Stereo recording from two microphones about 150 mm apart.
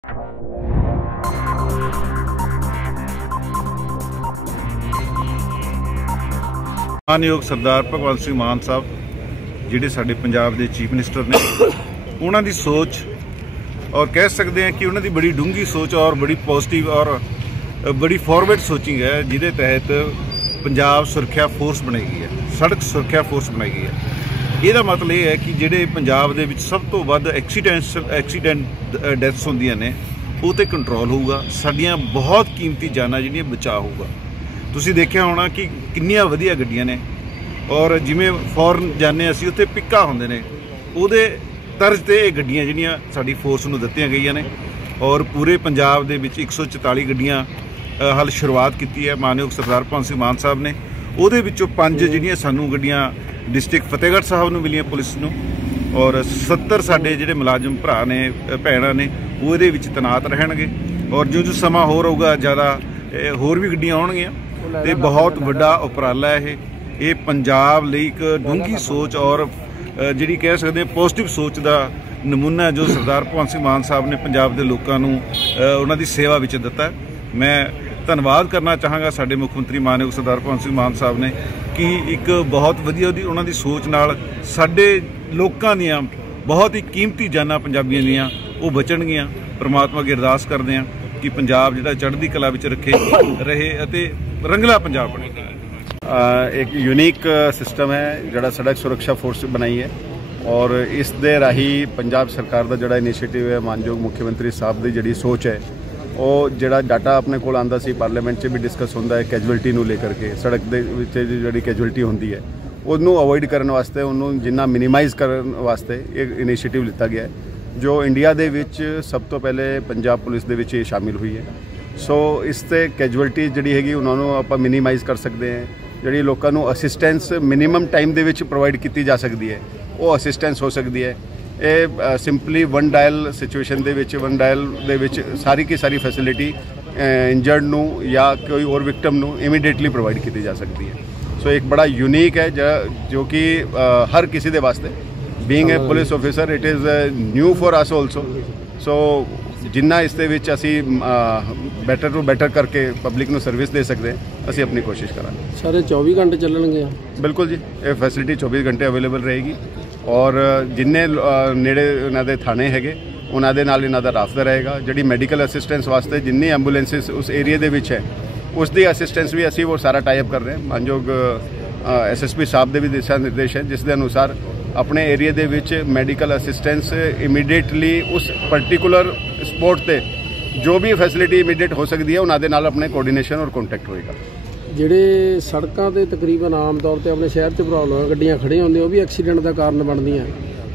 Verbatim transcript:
मानयोग सरदार भगवंत सिंह मान साहब जिहड़े साडे पंजाब के चीफ मिनिस्टर ने, उन्हां दी सोच और कह सकते हैं कि उन्हां दी बड़ी डूंगी सोच और बड़ी पॉजिटिव और बड़ी फॉरवर्ड सोचिंग है, जिहदे तहत पंजाब सुरक्षा फोर्स बनाई गई है, सड़क सुरक्षा फोर्स बनाई गई है। इसदा मतलब यह है कि जिहड़े पंजाब दे विच सब तो वध एक्सीडेंट एक्सीडेंट डैथस होंदियां ने वो ते कंट्रोल होगा, साडियां बहुत कीमती जानां जिहड़ियां बचा होगा। तुसीं देखिया होना कि किन्नियां वधिया गड्डियां ने, और जिवें फॉरन जाने असीं उत्थे पिक्का होंदे ने, उहदे तर्ज ते ये गड्डियां जिहड़ियां साडी फोर्स नूं दित्तियां गईयां ने। और पूरे पंजाब दे विच एक सौ चौताली गड्डियां हल शुरुआत की है मानयोग सरदार भगवंत सिंह मान साहब ने। उहदे विचों पंज जिहड़ियां सानूं गड्डियां डिस्ट्रिक्ट फतेहगढ़ साहब नूं मिलियां पुलिस नूं, और सत्तर साडे जिहड़े मुलाजम भरा ने भैणां ने वो इहदे विच तैनात रहणगे। और जो जो समा होर होगा ज़्यादा होर भी गड्डियां आउणगीਆਂ। तो बहुत बड़ा उपराला है ये पंजाब लई एक डूंगी सोच और जिहड़ी कह सकते हैं पॉजिटिव सोच का नमूना है जो सरदार भगवंत सिंह मान साहब ने पंजाब के लोगों नूं उन्हां दी सेवा विच दिता है। मैं धन्नवाद करना चाहांगा साडे मुख मंत्री मानयोग सरदार भगवंत सिंह मान साहब ने कि एक बहुत वधिया उन्हां दी सोच नाल साडे लोकां दीयां बहुत ही कीमती जानां पंजाबियां दीयां वो बचणगीਆਂ। परमात्मा अगे अरदास करदे हां कि पंजाब जिहड़ा चढ़दी कला विच रखे रहे अते रंगला पंजाब बने। एक यूनीक सिस्टम है जिहड़ा सड़क सुरक्षा फोर्स बनाई है, और इस दे राही पंजाब सरकार का जिहड़ा इनिशिएटिव है, मानयोग मुख्यमंत्री साहब की जिहड़ी सोच है, वो जिहड़ा डाटा अपने कोल आंदा सी पार्लीमेंट च भी डिस्कस होंदा है कैजुअलिटी नूं लेकर के, सड़क दे विच जिहड़ी कैजुअलिटी होंदी है उन्होंने अवॉइड करने वास्ते, उन्होंने जिन्ना मिनीमाइज करने वास्ते एक इनिशिएटिव लिता गया है जो इंडिया दे विच सब तो पहले पंजाब पुलिस दे विच शामिल हुई है। सो इससे कैजुअलिटी जिहड़ी हैगी उन्होंने आप मिनीमाइज कर सकते हैं, जिहड़ी लोकां नूं assistance minimum time they which provide की जा सकती है वो असिस्टेंस हो सकती है। ये simply one dial situation they which one dial दे विच सारी की सारी फैसिलिटी इंजर्ड नूं या कोई और विक्टम नूं इमीडिएटली प्रोवाइड की जा सकती है। सो एक बड़ा यूनीक है जो कि हर किसी दे वास्ते being a police officer it is new for us also. सो जिन्ना इस दे विच असी बैटर टू बैटर करके पब्लिक नूं सर्विस दे सकते हैं, असी अपनी कोशिश करांगे। सारे चौबीस घंटे चलणगे? बिल्कुल जी, ये फैसिलिटी चौबीस घंटे अवेलेबल रहेगी, और जिन्ने नेड़े इन्हां दे थाने हैगे उन्हां दे नाल इन्हां दा राबता रहेगा। जिहड़ी मैडिकल असिस्टेंस वास्ते जिन्नी एंबूलेंसिस उस एरिए दे विच है उसकी असिस्टेंस भी असी वो सारा टाइप कर रहे हैं। मानयोग एस एस पी साहब के भी दिशा निर्देश है जिस दे अनुसार अपने एरिए दे विच मैडिकल असिस्टेंस इमीडिएटली उस पर्टिकुलर स्पॉट ते जो भी फैसिलिटी इमीडिएट हो सकती है उन्हां दे नाल अपने कोऑर्डिनेशन और कॉन्टैक्ट होएगा। जिहड़े सड़कों ते तकरीबन आम तौर पर अपने शहर च प्रॉब्लम गड्डियां खड़ियां होंदियां वो भी एक्सीडेंट का कारण बनदियां।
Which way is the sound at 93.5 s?
5° left (ahead or behind).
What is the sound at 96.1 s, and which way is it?
Speech, 10° left (ahead or behind).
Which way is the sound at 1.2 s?
Centre (ahead or behind).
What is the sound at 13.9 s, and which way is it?
Speech, 15° left (ahead or behind).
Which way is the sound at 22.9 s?
5° right (ahead or behind).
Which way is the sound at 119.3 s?
Centre (ahead or behind).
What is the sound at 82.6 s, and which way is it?
A man's voice, centre (ahead or behind).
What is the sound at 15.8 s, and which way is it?
Speech, 10° right (ahead or behind).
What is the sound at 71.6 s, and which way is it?
A man's voice, 10° left (ahead or behind).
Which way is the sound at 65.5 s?
10° left (ahead or behind).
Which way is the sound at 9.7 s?
10° left (ahead or behind).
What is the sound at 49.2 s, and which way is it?
Speech, 5° left (ahead or behind).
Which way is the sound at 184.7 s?
60° right (ahead or behind).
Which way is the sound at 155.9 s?
50° right (ahead or behind).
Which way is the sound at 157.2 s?
5° right (ahead or behind).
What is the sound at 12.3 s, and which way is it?
Speech, 15° left (ahead or behind).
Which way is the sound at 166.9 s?
Centre (ahead or behind).